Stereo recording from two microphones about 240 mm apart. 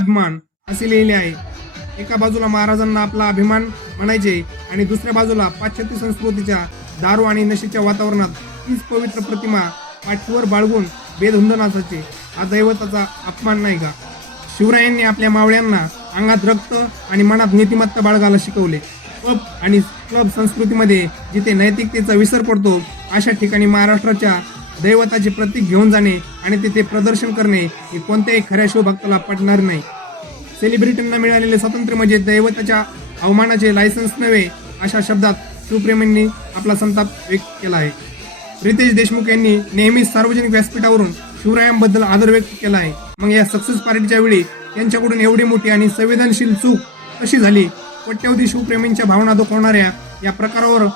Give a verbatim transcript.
अभिमान असे लिहिले आहे. एका बाजूला महाराजांना आपला अभिमान म्हणायचे आणि दुसऱ्या बाजूला पाश्चात्य संस्कृतीच्या दारू आणि नशेच्या वातावरणात तीच पवित्र प्रतिमा पाठीवर बाळगून बेधुंद नाचायचे. हा दैवताचा अपमान नाही का? शिवरायांनी आपल्या मावळ्यांना अंगात रक्त आणि मनात नीतिमत्ता बाळगायला शिकवले. पब आणि क्लब संस्कृतीमध्ये जिथे नैतिकतेचा विसर पडतो अशा ठिकाणी महाराष्ट्राच्या दैवताचे प्रतीक घेऊन जाणे आणि तिथे प्रदर्शन करणे हे कोणत्याही खऱ्या शिवभक्ताला पटणार नाही. सेलिब्रिटींना मिळालेले स्वातंत्र्य म्हणजे दैवताच्या अवमानाचे लायसन्स नव्हे अशा शब्दात शिवप्रेमींनी आपला संताप व्यक्त केला आहे. रितेश देशमुख यांनी नेहमीच सार्वजनिक व्यासपीठावरून शिवरायांबद्दल आदर व्यक्त केला आहे. मग या सक्सेस पार्टीच्या वेळी त्यांच्याकडून एवढी मोठी आणि संवेदनशील चूक कशी झाली? कोट्यवधी शिवप्रेमींच्या भावना दुखवणाऱ्या या प्रकारावर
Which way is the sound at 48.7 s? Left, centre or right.
Right.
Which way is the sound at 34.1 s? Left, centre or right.
Right.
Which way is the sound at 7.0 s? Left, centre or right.
Right.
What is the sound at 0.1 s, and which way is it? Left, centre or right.
A man's voice, right.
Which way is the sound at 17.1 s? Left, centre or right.
Right.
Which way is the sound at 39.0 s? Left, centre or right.
Right.